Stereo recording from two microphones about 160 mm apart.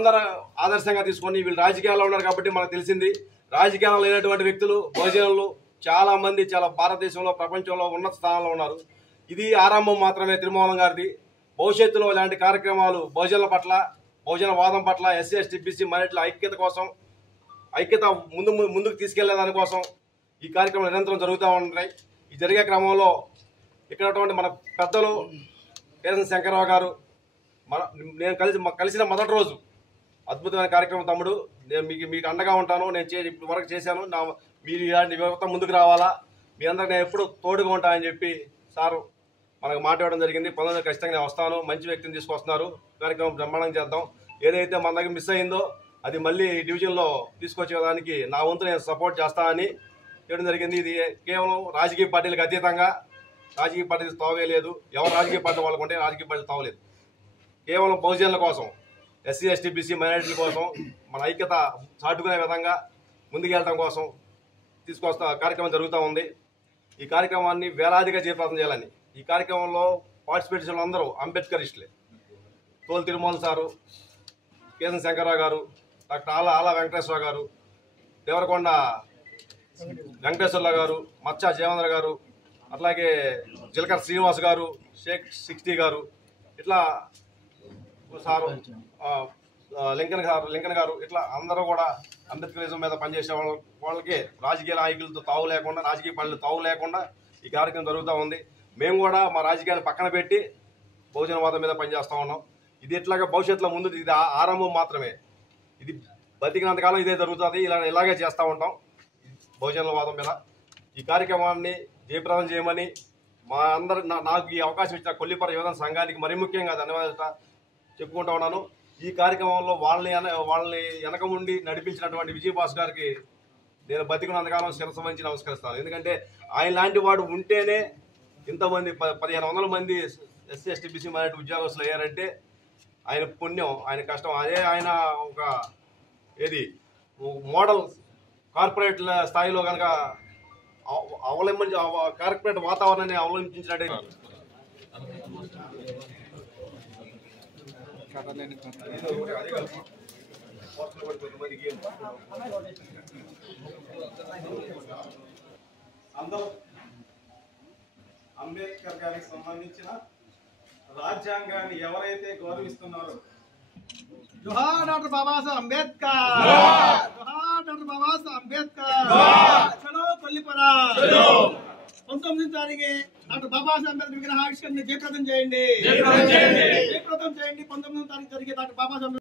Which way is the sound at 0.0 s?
10° right (ahead or behind).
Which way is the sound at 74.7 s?
10° right (ahead or behind).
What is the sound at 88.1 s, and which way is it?
A man's voice, 15° right (ahead or behind).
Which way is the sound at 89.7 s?
15° right (ahead or behind).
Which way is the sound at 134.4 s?
15° right (ahead or behind).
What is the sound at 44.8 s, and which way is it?
A man's voice, 10° right (ahead or behind).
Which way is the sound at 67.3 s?
10° right (ahead or behind).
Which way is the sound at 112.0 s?
15° right (ahead or behind).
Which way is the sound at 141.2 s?
15° right (ahead or behind).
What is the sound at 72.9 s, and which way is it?
A man's voice, 10° right (ahead or behind).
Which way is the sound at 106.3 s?
15° right (ahead or behind).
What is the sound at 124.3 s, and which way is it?
A man's voice, 20° right (ahead or behind).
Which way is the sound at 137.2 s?
15° right (ahead or behind).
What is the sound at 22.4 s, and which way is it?
A man's voice, 10° right (ahead or behind).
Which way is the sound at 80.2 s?
10° right (ahead or behind).